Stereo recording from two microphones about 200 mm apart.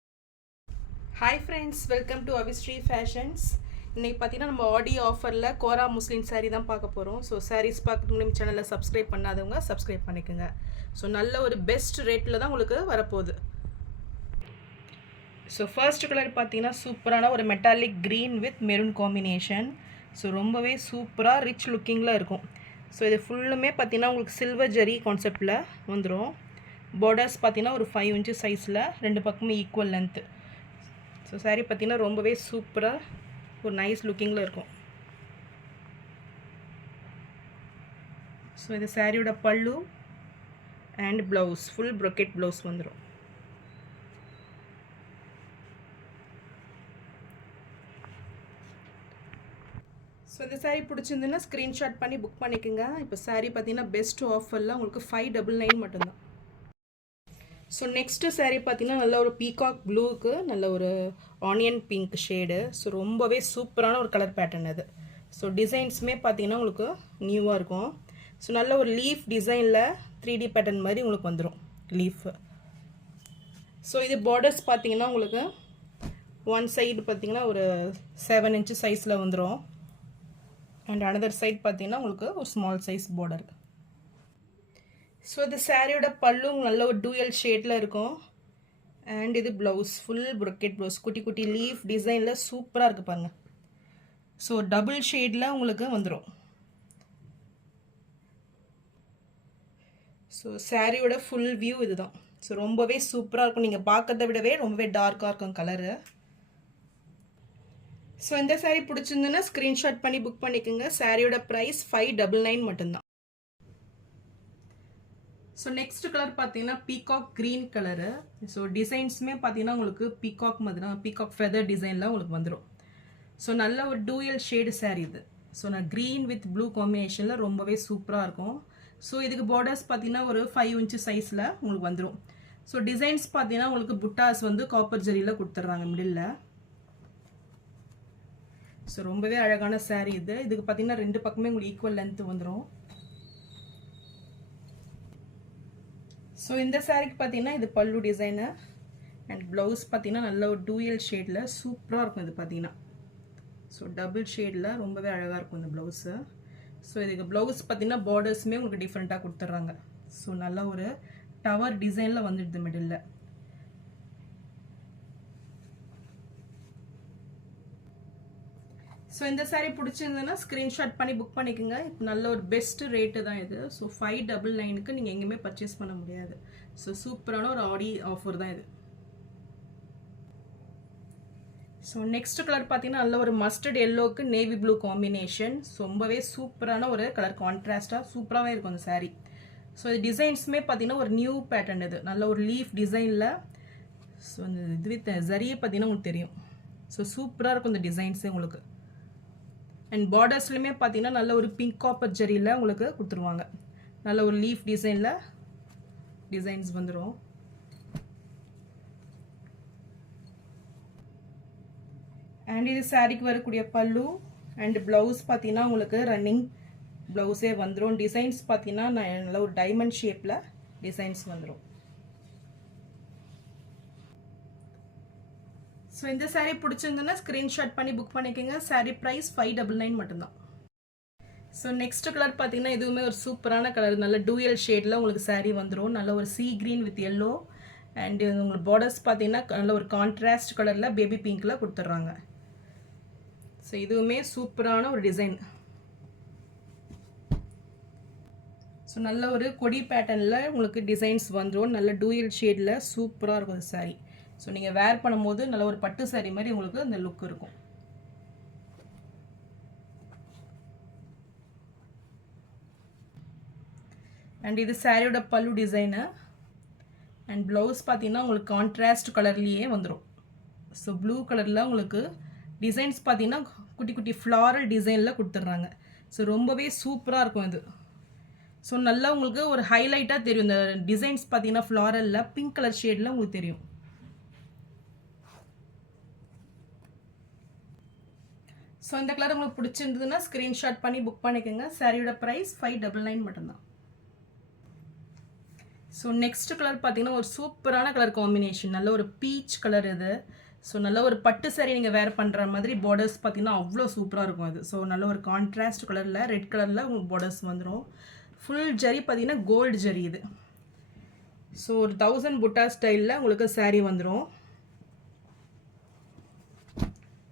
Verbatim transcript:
Hi friends, welcome to Avisri fashions. இன்றைக்கி பார்த்தீங்கன்னா நம்ம ஆடி ஆஃபரில் கோரா முஸ்லீம் சாரீ தான் பார்க்க போகிறோம். ஸோ சாரீஸ் பார்க்கறதுக்கு முன்னாடி சேனலில் சப்ஸ்கிரைப் பண்ணாதவங்க சப்ஸ்கிரைப் பண்ணிக்கோங்க. ஸோ நல்ல ஒரு பெஸ்ட் ரேட்டில் தான் உங்களுக்கு வரப்போகுது. ஸோ ஃபர்ஸ்ட் கலர் பார்த்தீங்கன்னா சூப்பரான ஒரு metallic green with maroon combination. So ரொம்பவே சூப்பராக ரிச் லுக்கிங்கில் இருக்கும். ஸோ இது ஃபுல்லுமே பார்த்தீங்கன்னா உங்களுக்கு சில்வர் ஜெரி கான்செப்டில் வந்துடும். பார்டர்ஸ் பார்த்தீங்கன்னா ஒரு ஃபைவ் இன்ச்சு சைஸில் ரெண்டு பக்கமும் ஈக்குவல் லென்த்து. ஸோ சாரீ பார்த்தீங்கன்னா ரொம்பவே சூப்பராக ஒரு நைஸ் லுக்கிங்கில் இருக்கும். ஸோ இது சாரியோட பல்லு அண்ட் ப்ளவுஸ், ஃபுல் ப்ரொக்கெட் ப்ளவுஸ் வந்துடும். ஸோ இந்த சாரீ பிடிச்சிருந்துன்னா ஸ்க்ரீன்ஷாட் பண்ணி புக் பண்ணிக்கோங்க. இப்போ சாரீ பார்த்தீங்கன்னா பெஸ்ட் ஆஃபரில் உங்களுக்கு ஃபைவ் டபுள் நைன் மட்டும்தான். ஸோ நெக்ஸ்ட்டு சாரீ பார்த்தீங்கன்னா நல்ல ஒரு பீகாக் ப்ளூக்கு நல்ல ஒரு ஆனியன் பிங்க் ஷேடு. ஸோ ரொம்பவே சூப்பரான ஒரு கலர் பேட்டர்ன் அது. ஸோ டிசைன்ஸுமே பார்த்தீங்கன்னா உங்களுக்கு நியூவாக இருக்கும். ஸோ நல்ல ஒரு லீஃப் டிசைனில் த்ரீ டி பேட்டர்ன் மாதிரி உங்களுக்கு வந்துடும் லீஃபு. ஸோ இது பார்டர்ஸ் பார்த்தீங்கன்னா உங்களுக்கு ஒன் சைடு பார்த்தீங்கன்னா ஒரு செவன் இன்ச்சு சைஸில் வந்துடும். அண்ட் அனதர் சைட் பார்த்தீங்கன்னா உங்களுக்கு ஒரு ஸ்மால் சைஸ் பார்டர். ஸோ இது சாரியோட பல்லு நல்ல ஒரு டூயல் ஷேடில் இருக்கும். அண்ட் இது ப்ளவுஸ், ஃபுல் ப்ரொக்கெட் ப்ளவுஸ், குட்டி குட்டி லீஃப் டிசைனில் சூப்பராக இருக்குது பாருங்கள். ஸோ டபுள் ஷேடில் உங்களுக்கு வந்துடும். ஸோ சாரியோட ஃபுல் வியூ இது தான். ஸோ ரொம்பவே சூப்பராக இருக்கும். நீங்கள் பார்க்கறத விடவே ரொம்பவே டார்க்காக இருக்கும் கலரு. ஸோ இந்த சாரீ பிடிச்சிருந்துன்னா ஸ்க்ரீன்ஷாட் பண்ணி புக் பண்ணிக்கோங்க. சாரியோட ப்ரைஸ் ஃபைவ் டபுள் நைன் மட்டும்தான். ஸோ நெக்ஸ்ட் கலர் பார்த்தீங்கன்னா பீகாக் க்ரீன் கலரு. ஸோ டிசைன்ஸுமே பார்த்தீங்கன்னா உங்களுக்கு பீகாக் மாதிரி தான், பீகாக் ஃபெதர் டிசைனில் உங்களுக்கு வந்துடும். ஸோ நல்ல ஒரு டூயல் ஷேடு சாரீ இது. ஸோ நான் க்ரீன் வித் ப்ளூ காம்பினேஷனில் ரொம்பவே சூப்பராக இருக்கும். ஸோ இதுக்கு பார்டர்ஸ் பார்த்தீங்கன்னா ஒரு ஃபைவ் இன்ச்சு சைஸில் உங்களுக்கு வந்துடும். ஸோ டிசைன்ஸ் பார்த்தீங்கன்னா உங்களுக்கு புட்டாஸ் வந்து காப்பர் ஜெரியில் கொடுத்துட்றாங்க மிடில். ஸோ ரொம்பவே அழகான சாரீ இது. இதுக்கு பார்த்தீங்கன்னா ரெண்டு பக்கமே உங்களுக்கு ஈக்குவல் லென்த்து வந்துடும். ஸோ இந்த சாரீக்கு பார்த்தீங்கன்னா இது பல்லு டிசைனு அண்ட் ப்ளவுஸ் பார்த்தீங்கன்னா நல்ல ஒரு டூயல் ஷேடில் சூப்பராக இருக்கும் இது பார்த்தீங்கன்னா. ஸோ டபுள் ஷேடில் ரொம்பவே அழகாக இருக்கும் இந்த ப்ளவுஸு. ஸோ இதுக்கு ப்ளவுஸ் பார்த்தீங்கன்னா பார்டர்ஸுமே உங்களுக்கு டிஃப்ரெண்ட்டாக கொடுத்துட்றாங்க. ஸோ நல்ல ஒரு டவர் டிசைனில் வந்துடுது மிடில். ஸோ இந்த சாரீ பிடிச்சிருந்ததுன்னா ஸ்க்ரீன்ஷாட் பண்ணி புக் பண்ணிக்கோங்க. நல்ல ஒரு பெஸ்ட் ரேட்டு தான் இது. ஸோ ஃபைவ் டபுள் நைனுக்கு நீங்கள் எங்கேயுமே பர்ச்சேஸ் பண்ண முடியாது. ஸோ சூப்பரான ஒரு ஆடி ஆஃபர் தான் இது. ஸோ நெக்ஸ்ட் கலர் பார்த்தீங்கன்னா நல்ல ஒரு மஸ்டர்ட் எல்லோவுக்கு நேவி ப்ளூ காம்பினேஷன். ரொம்பவே சூப்பரான ஒரு கலர் கான்ட்ராஸ்டாக சூப்பராகவே இருக்கும் அந்த சாரீ. ஸோ இது டிசைன்ஸுமே பார்த்தீங்கன்னா ஒரு நியூ பேட்டர்ன் இது. நல்ல ஒரு லீஃப் டிசைனில். ஸோ இந்த இது வித் சரியே பார்த்தீங்கன்னா உங்களுக்கு தெரியும். ஸோ சூப்பராக இருக்கும் இந்த டிசைன்ஸே உங்களுக்கு. அண்ட் பார்டர்ஸ்லையுமே பார்த்தீங்கன்னா நல்ல ஒரு பிங்க் காப்பர் ஜரியில் உங்களுக்கு கொடுத்துருவாங்க. நல்ல ஒரு லீஃப் டிசைனில் டிசைன்ஸ் வந்துடும். அண்ட் இது சாரீக்கு வரக்கூடிய பல்லு அண்ட் ப்ளவுஸ் பார்த்தீங்கன்னா உங்களுக்கு ரன்னிங் ப்ளவுஸே வந்துடும். டிசைன்ஸ் பார்த்தீங்கன்னா நல்ல ஒரு டைமண்ட் ஷேப்பில் டிசைன்ஸ் வந்துடும். ஸோ இந்த சாரீ பிடிச்சிருந்ததுன்னா ஸ்க்ரீன்ஷாட் பண்ணி புக் பண்ணிக்கோங்க. Sari price five double nine மட்டும்தான். ஸோ நெக்ஸ்ட் கலர் பார்த்தீங்கன்னா இதுவுமே ஒரு சூப்பரான கலர். நல்ல டூயல் ஷேடில் உங்களுக்கு சாரீ வந்துடும். நல்ல ஒரு சீ க்ரீன் வித் எல்லோ அண்ட் உங்களுக்கு பார்டர்ஸ் பார்த்தீங்கன்னா நல்ல ஒரு கான்ட்ராஸ்ட் கலரில் பேபி பிங்க்கில் கொடுத்துட்றாங்க. ஸோ இதுவுமே சூப்பரான ஒரு டிசைன். ஸோ நல்ல ஒரு கொடி பேட்டர்னில் உங்களுக்கு டிசைன்ஸ் வந்துடும். நல்ல டூயல் ஷேடில் சூப்பராக இருக்கும் இந்த சாரீ. ஸோ நீங்கள் வேர் பண்ணும்போது நல்ல ஒரு பட்டு சாரீ மாதிரி உங்களுக்கு அந்த லுக் இருக்கும். அண்ட் இது சாரியோட பல்லு டிசைனு அண்ட் ப்ளவுஸ் பார்த்தீங்கன்னா உங்களுக்கு கான்ட்ராஸ்ட் கலர்லேயே வந்துடும். ஸோ ப்ளூ கலரில் உங்களுக்கு டிசைன்ஸ் பார்த்தீங்கன்னா குட்டி குட்டி ஃப்ளாரல் டிசைனில் கொடுத்துட்றாங்க. ஸோ ரொம்பவே சூப்பராக இருக்கும் இது. ஸோ நல்லா உங்களுக்கு ஒரு ஹைலைட்டாக தெரியும். இந்த டிசைன்ஸ் பார்த்தீங்கன்னா ஃப்ளாரலில் பிங்க் கலர் ஷேடில் உங்களுக்கு தெரியும். ஸோ இந்த கலர் உங்களுக்கு பிடிச்சிருந்ததுன்னா ஸ்க்ரீன்ஷாட் பண்ணி புக் பண்ணிக்கோங்க. சாரியோட ப்ரைஸ் ஃபைவ் டபுள் நைன் மட்டும்தான். ஸோ நெக்ஸ்ட் கலர் பார்த்தீங்கன்னா ஒரு சூப்பரான கலர் காம்பினேஷன். நல்ல ஒரு பீச் கலர் இது. ஸோ நல்ல ஒரு பட்டு சாரீ நீங்கள் வேர் பண்ணுற மாதிரி பார்டர்ஸ் பார்த்தீங்கன்னா அவ்வளோ சூப்பராக இருக்கும் அது. ஸோ நல்ல ஒரு கான்ட்ராஸ்ட் கலரில் ரெட் கலரில் உங்களுக்கு பார்டர்ஸ் வந்துடும். ஃபுல் ஜரி பார்த்தீங்கன்னா கோல்டு ஜரி இது. ஸோ ஒரு தௌசண்ட் புட்டா ஸ்டைலில் உங்களுக்கு சாரீ வந்துடும்.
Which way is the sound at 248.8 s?
50° left (ahead or behind).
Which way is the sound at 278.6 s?
55° left (ahead or behind).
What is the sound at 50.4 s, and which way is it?
A woman's voice, 55° left (ahead or behind).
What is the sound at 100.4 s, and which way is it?
Speech, 45° left (ahead or behind).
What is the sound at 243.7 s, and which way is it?
Speech, 55° left (ahead or behind).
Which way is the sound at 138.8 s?
50° left (ahead or behind).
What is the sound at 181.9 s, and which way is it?
A woman's voice, 55° left (ahead or behind).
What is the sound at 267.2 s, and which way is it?
Speech, 60° left (ahead or behind).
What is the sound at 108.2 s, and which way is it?
A woman's voice, 50° left (ahead or behind).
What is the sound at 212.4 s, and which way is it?
Speech, 55° left (ahead or behind).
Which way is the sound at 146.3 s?
50° left (ahead or behind).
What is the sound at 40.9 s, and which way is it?
Speech, 55° left (ahead or behind).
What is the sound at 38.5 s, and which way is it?
Speech, 55° left (ahead or behind).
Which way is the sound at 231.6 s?
55° left (ahead or behind).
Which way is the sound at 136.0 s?
55° left (ahead or behind).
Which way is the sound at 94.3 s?
30° left (ahead or behind).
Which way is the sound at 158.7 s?
60° left (ahead or behind).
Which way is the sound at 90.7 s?
40° left (ahead or behind).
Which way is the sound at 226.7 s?
55° left (ahead or behind).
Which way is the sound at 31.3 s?
50° left (ahead or behind).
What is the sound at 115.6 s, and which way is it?
Speech, 55° left (ahead or behind).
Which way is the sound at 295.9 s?
55° left (ahead or behind).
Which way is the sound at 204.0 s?
50° left (ahead or behind).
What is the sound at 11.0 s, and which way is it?
Speech, 50° left (ahead or behind).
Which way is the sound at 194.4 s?
55° left (ahead or behind).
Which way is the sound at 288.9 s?
55° left (ahead or behind).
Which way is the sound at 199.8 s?
55° left (ahead or behind).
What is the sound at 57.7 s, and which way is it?
A woman's voice, 45° left (ahead or behind).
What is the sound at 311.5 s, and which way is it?
Speech, 50° left (ahead or behind).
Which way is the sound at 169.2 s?
55° left (ahead or behind).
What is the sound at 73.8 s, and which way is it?
Speech, 35° left (ahead or behind).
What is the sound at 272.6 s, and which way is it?
Speech, 55° left (ahead or behind).